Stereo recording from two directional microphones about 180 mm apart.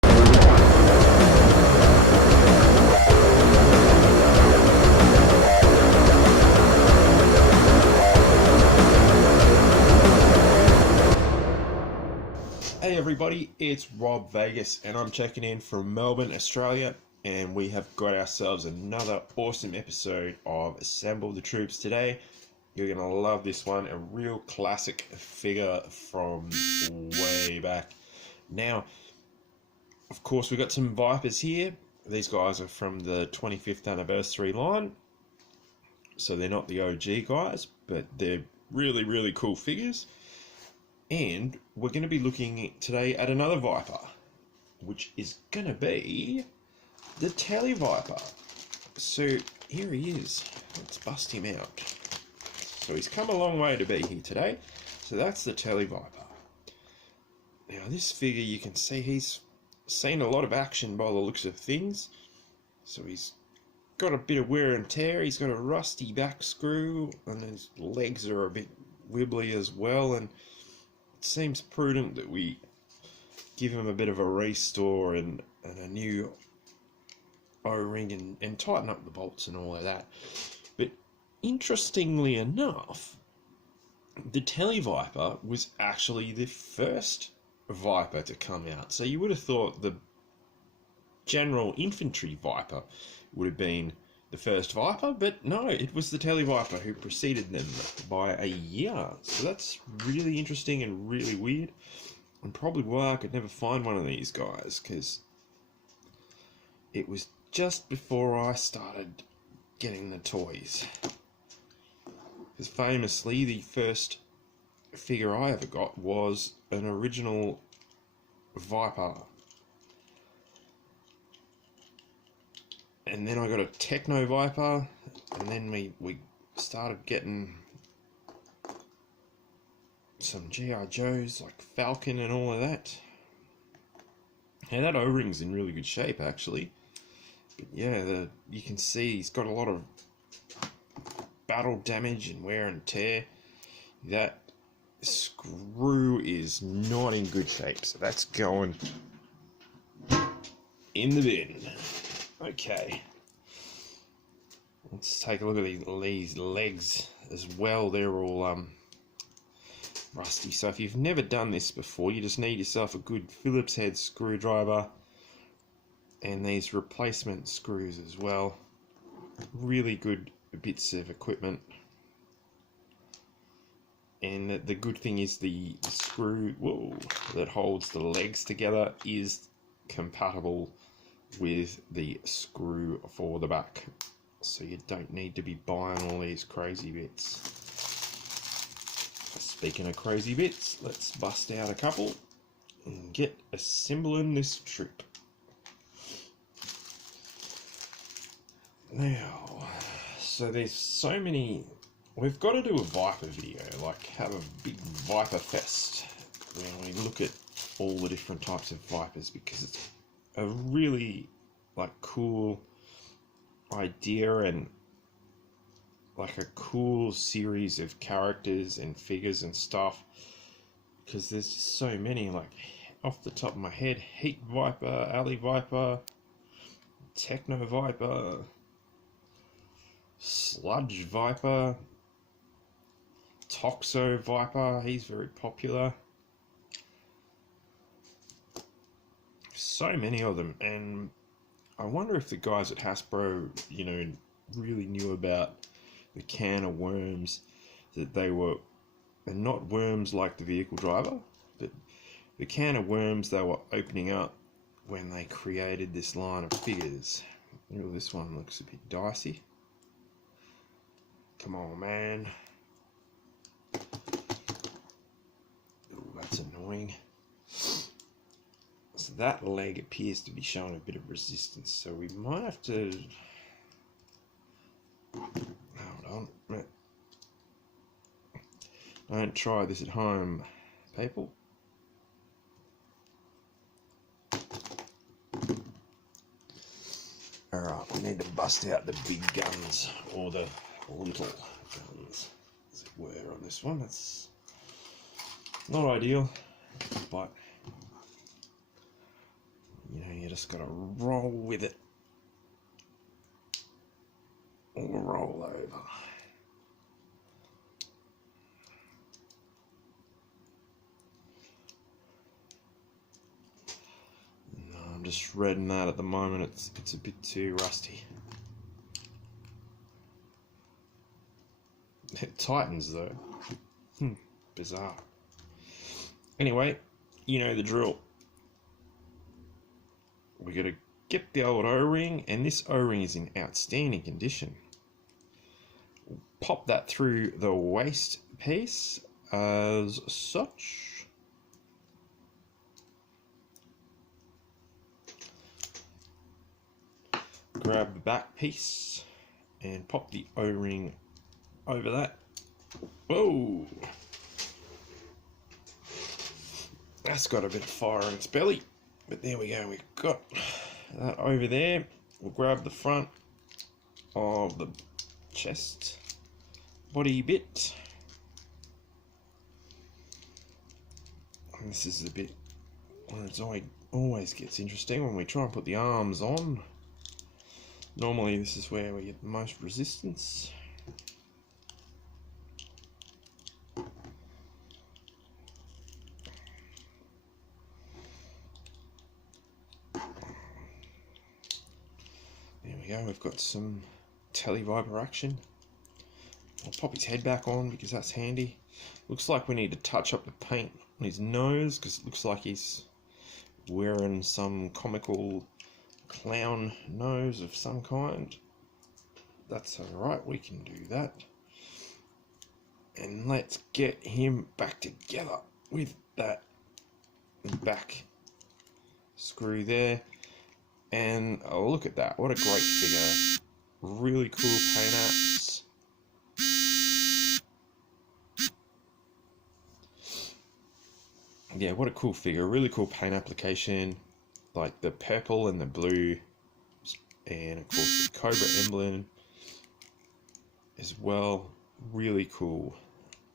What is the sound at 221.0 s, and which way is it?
Speech, 35° left (ahead or behind).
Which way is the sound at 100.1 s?
40° left (ahead or behind).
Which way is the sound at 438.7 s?
35° left (ahead or behind).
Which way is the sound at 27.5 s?
35° left (ahead or behind).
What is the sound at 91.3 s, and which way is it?
Speech, 40° left (ahead or behind).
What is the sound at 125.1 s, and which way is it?
Computer keyboard, 20° left (ahead or behind).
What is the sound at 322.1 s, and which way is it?
Speech, 35° left (ahead or behind).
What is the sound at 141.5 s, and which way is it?
Speech, 40° left (ahead or behind).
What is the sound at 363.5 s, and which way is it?
Scissors, 30° left (ahead or behind).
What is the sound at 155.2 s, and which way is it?
Speech, 35° left (ahead or behind).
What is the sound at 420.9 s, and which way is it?
Speech, 35° left (ahead or behind).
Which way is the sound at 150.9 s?
35° left (ahead or behind).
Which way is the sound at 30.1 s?
35° left (ahead or behind).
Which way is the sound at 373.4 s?
35° left (ahead or behind).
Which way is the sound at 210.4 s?
40° left (ahead or behind).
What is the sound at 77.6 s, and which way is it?
Speech, 40° left (ahead or behind).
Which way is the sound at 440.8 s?
35° left (ahead or behind).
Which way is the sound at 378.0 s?
40° left (ahead or behind).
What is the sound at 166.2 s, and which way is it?
Speech, 40° left (ahead or behind).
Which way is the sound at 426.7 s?
20° right (ahead or behind).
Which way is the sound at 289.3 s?
35° left (ahead or behind).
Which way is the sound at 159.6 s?
35° left (ahead or behind).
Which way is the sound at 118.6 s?
40° left (ahead or behind).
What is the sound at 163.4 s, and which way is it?
Speech, 35° left (ahead or behind).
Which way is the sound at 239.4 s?
40° left (ahead or behind).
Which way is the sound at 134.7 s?
40° left (ahead or behind).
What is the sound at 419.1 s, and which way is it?
Speech, 40° left (ahead or behind).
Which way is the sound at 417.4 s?
40° left (ahead or behind).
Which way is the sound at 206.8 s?
35° left (ahead or behind).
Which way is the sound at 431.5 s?
35° left (ahead or behind).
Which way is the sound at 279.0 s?
35° left (ahead or behind).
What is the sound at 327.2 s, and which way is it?
Speech, 35° left (ahead or behind).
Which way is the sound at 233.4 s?
35° left (ahead or behind).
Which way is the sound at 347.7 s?
40° left (ahead or behind).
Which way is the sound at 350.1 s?
35° left (ahead or behind).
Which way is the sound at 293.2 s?
40° left (ahead or behind).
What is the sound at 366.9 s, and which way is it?
Speech, 40° left (ahead or behind).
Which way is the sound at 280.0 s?
35° left (ahead or behind).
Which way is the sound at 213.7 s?
35° left (ahead or behind).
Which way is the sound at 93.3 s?
40° left (ahead or behind).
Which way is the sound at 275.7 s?
35° left (ahead or behind).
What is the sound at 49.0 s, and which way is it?
Speech, 40° left (ahead or behind).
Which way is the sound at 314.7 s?
35° left (ahead or behind).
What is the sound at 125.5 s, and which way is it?
Speech, 45° left (ahead or behind).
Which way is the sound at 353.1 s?
40° left (ahead or behind).